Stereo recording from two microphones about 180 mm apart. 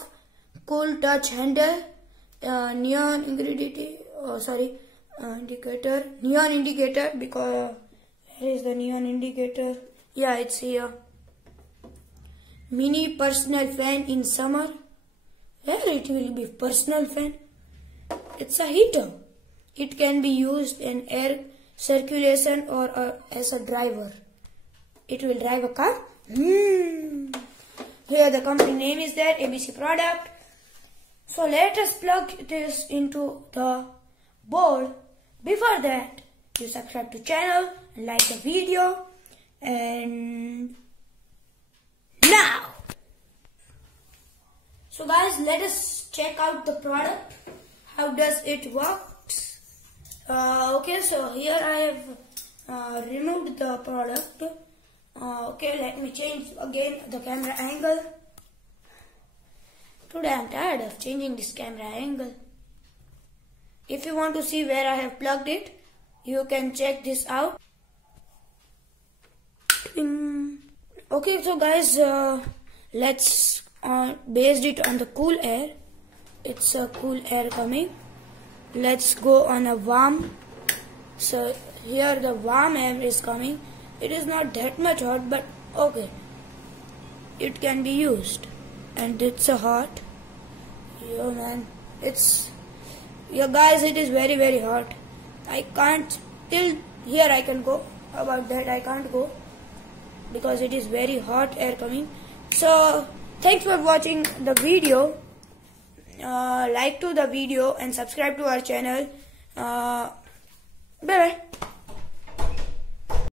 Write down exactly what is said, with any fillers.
Cool touch handle, uh, neon indicator, oh, sorry, uh, indicator, neon indicator, because uh, here is the neon indicator. Yeah, it's here. Mini personal fan in summer. Where it will be personal fan? It's a heater. It can be used in air circulation or uh, as a driver. It will drive a car. Hmm. Here the company name is there, A B C product. So let us plug this into the board. Before that, you subscribe to channel and like the video. And now, so guys, let us check out the product. How does it work? Uh, okay, so here I have uh, removed the product. Uh, okay, let me change again the camera angle. Today I am tired of changing this camera angle. If you want to see where I have plugged it, you can check this out. Okay, so guys, uh, let's uh, base it on the cool air. It's a cool air coming. Let's go on a warm. So here the warm air is coming. It is not that much hot, but okay, it can be used. And it's a hot. Yo man, it's, yeah guys, it is very very hot. I can't, till here I can go, about that I can't go, because it is very hot air coming. So thanks for watching the video. Uh, like to the video and subscribe to our channel. Uh, bye bye.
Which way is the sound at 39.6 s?
35° right (ahead or behind).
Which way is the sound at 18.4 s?
35° right (ahead or behind).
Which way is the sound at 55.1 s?
30° left (ahead or behind).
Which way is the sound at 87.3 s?
35° right (ahead or behind).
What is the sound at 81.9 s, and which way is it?
A woman's voice, 25° right (ahead or behind).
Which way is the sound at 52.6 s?
40° left (ahead or behind).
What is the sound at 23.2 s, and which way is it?
A woman's voice, 25° right (ahead or behind).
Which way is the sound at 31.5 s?
5° right (ahead or behind).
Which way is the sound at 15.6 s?
25° right (ahead or behind).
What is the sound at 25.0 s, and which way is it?
A woman's voice, 35° right (ahead or behind).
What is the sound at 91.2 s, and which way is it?
A woman's voice, 25° right (ahead or behind).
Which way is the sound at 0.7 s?
20° right (ahead or behind).